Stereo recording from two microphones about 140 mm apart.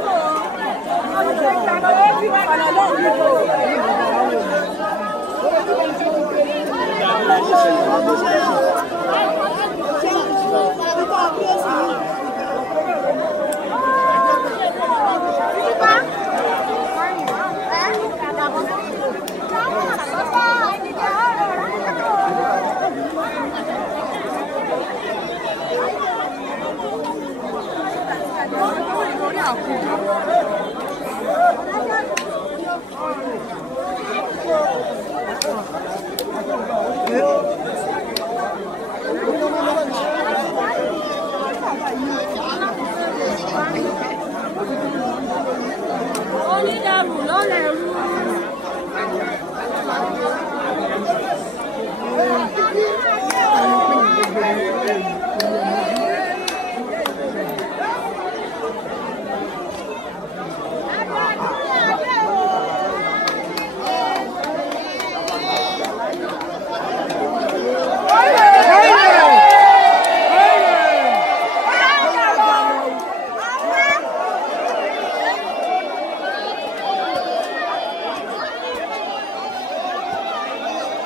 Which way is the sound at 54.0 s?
60° right (ahead or behind).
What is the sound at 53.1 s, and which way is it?
Chop, 55° right (ahead or behind).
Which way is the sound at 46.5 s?
35° right (ahead or behind).